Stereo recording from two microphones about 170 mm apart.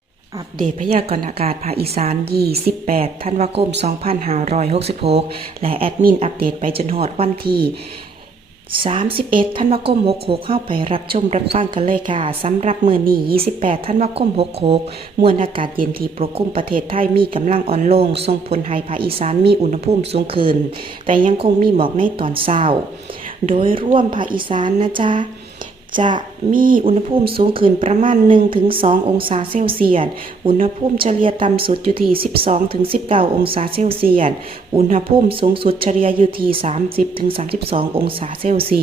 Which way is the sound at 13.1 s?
60° right (ahead or behind).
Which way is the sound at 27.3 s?
30° right (ahead or behind).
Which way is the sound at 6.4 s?
55° right (ahead or behind).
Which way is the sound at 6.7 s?
35° right (ahead or behind).